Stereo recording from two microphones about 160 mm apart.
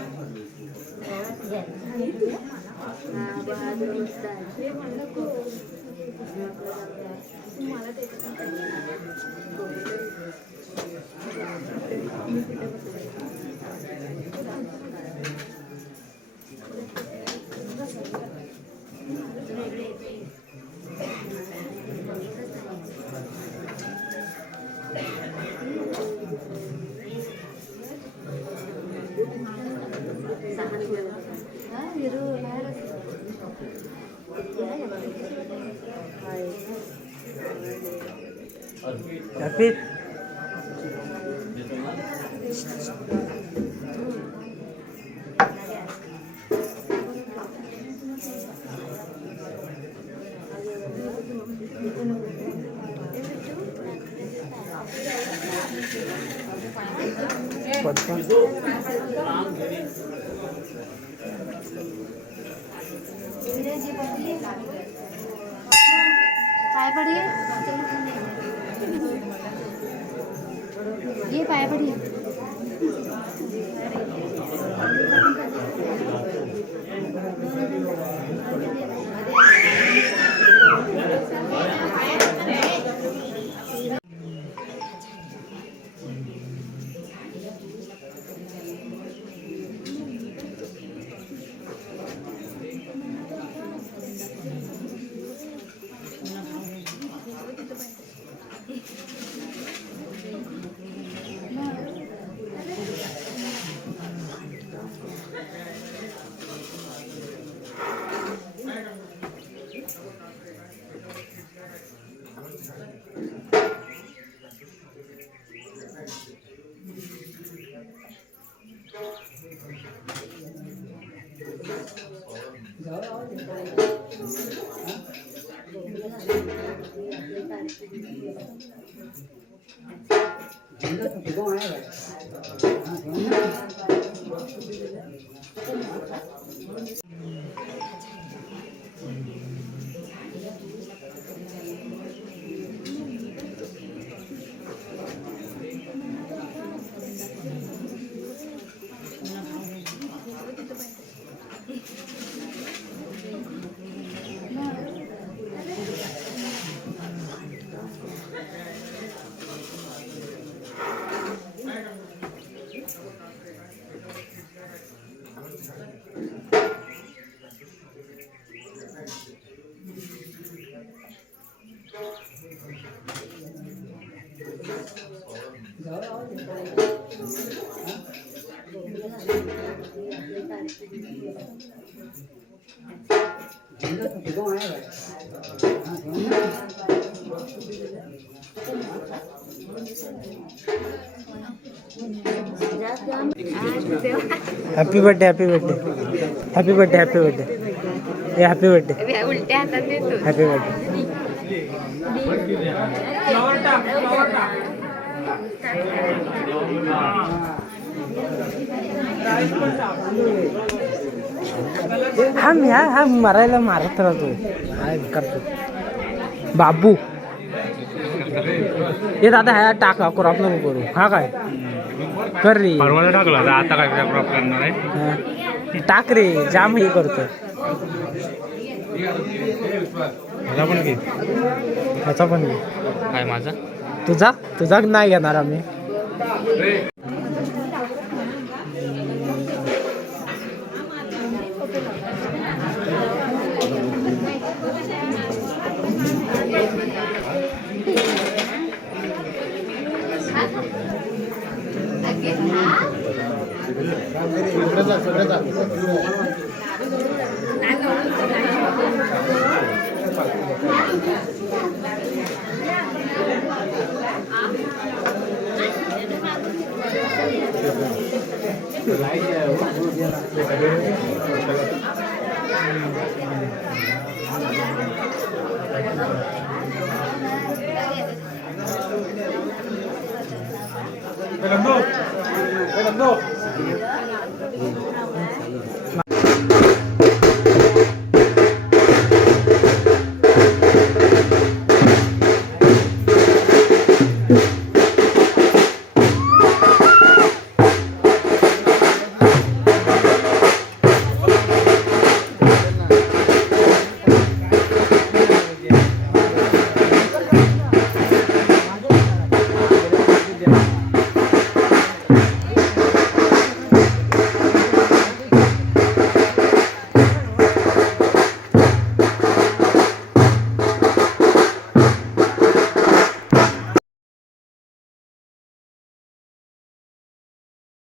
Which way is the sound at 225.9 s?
15° right (ahead or behind).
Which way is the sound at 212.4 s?
10° right (ahead or behind).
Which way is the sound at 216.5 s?
5° right (ahead or behind).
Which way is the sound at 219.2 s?
Centre (ahead or behind).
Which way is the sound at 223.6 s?
20° right (ahead or behind).